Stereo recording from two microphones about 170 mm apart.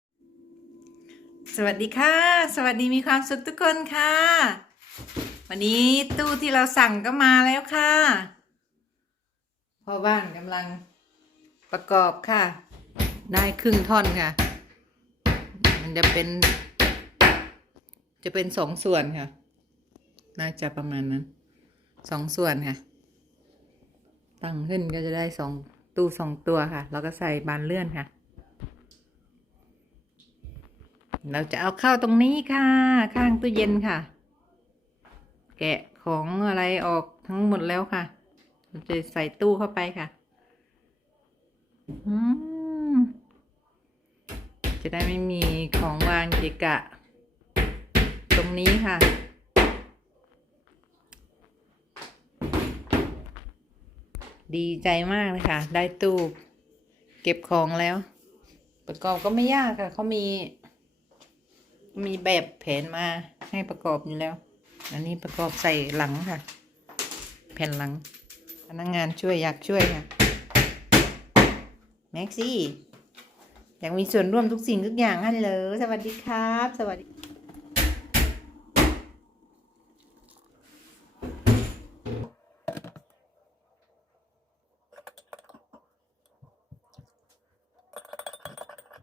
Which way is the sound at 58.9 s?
15° right (ahead or behind).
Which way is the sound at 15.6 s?
25° right (ahead or behind).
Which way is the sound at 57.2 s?
Centre (ahead or behind).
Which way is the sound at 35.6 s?
Centre (ahead or behind).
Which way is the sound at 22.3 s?
20° right (ahead or behind).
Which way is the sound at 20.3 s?
30° right (ahead or behind).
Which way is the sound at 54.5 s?
5° right (ahead or behind).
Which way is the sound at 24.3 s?
35° right (ahead or behind).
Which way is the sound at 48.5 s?
5° right (ahead or behind).